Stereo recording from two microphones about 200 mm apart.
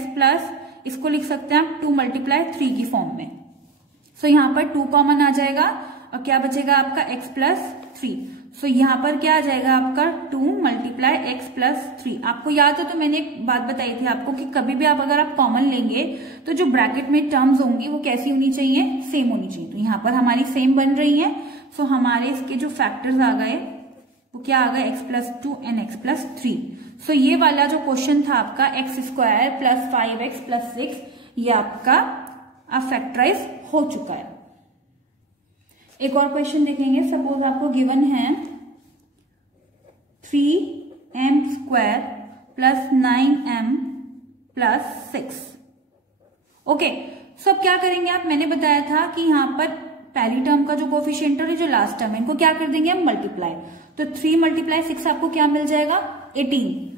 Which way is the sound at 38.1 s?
40° right (ahead or behind).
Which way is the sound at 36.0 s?
40° right (ahead or behind).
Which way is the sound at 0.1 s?
55° right (ahead or behind).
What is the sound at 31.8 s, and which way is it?
A woman's voice, 50° right (ahead or behind).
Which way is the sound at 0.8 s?
55° right (ahead or behind).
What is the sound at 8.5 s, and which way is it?
A woman's voice, 50° right (ahead or behind).